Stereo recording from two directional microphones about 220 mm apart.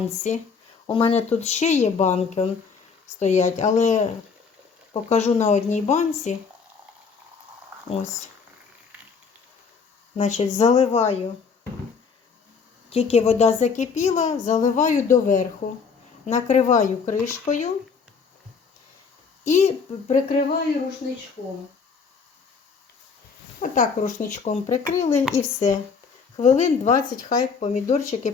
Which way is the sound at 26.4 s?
35° left (ahead or behind).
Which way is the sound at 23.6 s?
35° left (ahead or behind).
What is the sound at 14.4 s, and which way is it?
Speech, 35° left (ahead or behind).